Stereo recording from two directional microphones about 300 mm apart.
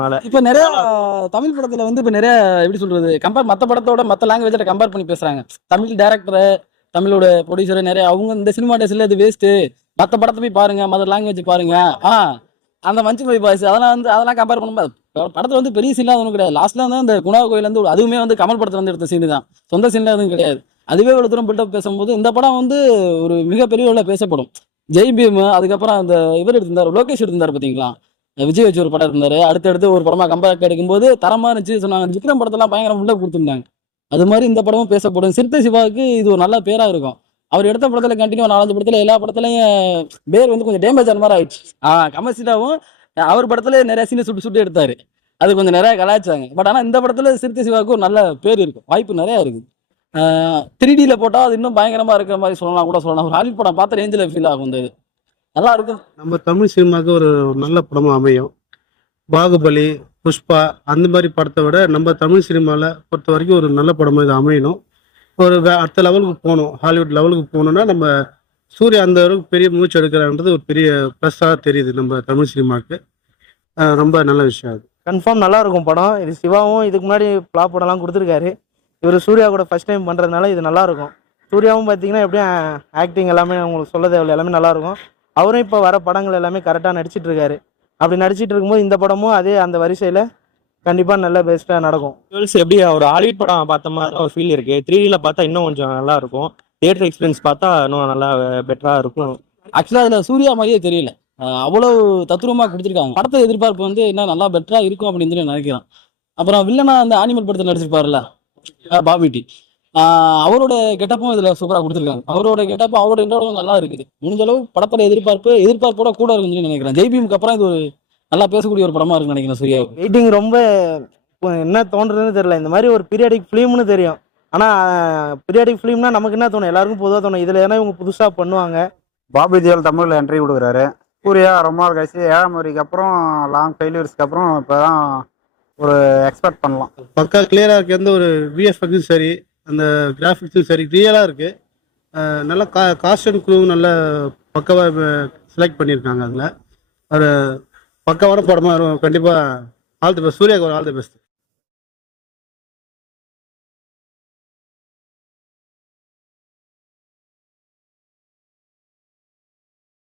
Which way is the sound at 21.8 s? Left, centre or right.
Left.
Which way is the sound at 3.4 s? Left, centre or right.
Centre.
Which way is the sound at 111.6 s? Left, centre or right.
Left.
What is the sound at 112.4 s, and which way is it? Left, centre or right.
A man's voice, centre.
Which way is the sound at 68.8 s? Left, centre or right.
Centre.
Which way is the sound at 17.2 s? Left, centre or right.
Left.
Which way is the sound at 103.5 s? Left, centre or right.
Centre.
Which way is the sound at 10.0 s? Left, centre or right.
Left.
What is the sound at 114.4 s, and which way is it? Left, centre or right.
A man's voice, centre.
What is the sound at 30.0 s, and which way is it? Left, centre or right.
A man's voice, left.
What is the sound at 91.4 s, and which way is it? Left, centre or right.
A man's voice, centre.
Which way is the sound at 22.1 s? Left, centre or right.
Centre.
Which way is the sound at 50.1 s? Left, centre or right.
Centre.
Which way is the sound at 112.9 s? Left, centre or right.
Left.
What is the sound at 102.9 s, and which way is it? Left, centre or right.
A man's voice, left.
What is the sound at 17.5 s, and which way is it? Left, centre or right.
Speech, centre.